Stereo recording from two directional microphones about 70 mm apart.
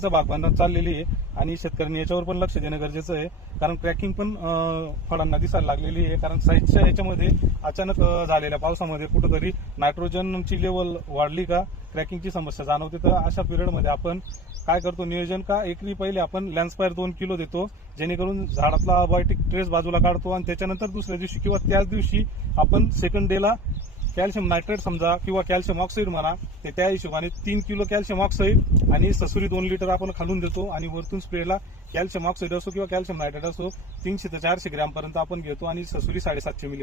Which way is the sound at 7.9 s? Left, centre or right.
Right.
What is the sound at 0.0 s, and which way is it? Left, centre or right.
A man's voice, right.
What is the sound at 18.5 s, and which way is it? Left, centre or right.
Speech, right.